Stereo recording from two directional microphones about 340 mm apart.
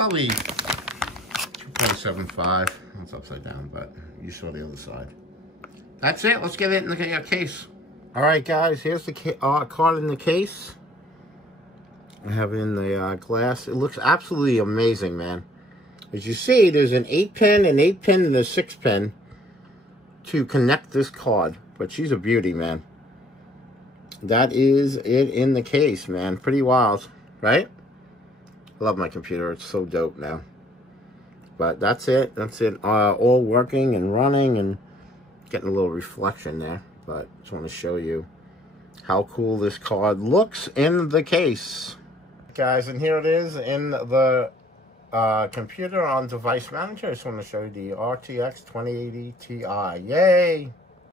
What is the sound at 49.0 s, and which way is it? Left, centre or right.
Speech, right.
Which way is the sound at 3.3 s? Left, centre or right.
Centre.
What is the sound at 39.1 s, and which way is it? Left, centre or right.
Speech, centre.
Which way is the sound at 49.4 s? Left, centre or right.
Centre.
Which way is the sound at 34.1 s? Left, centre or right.
Centre.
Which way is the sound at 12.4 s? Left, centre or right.
Centre.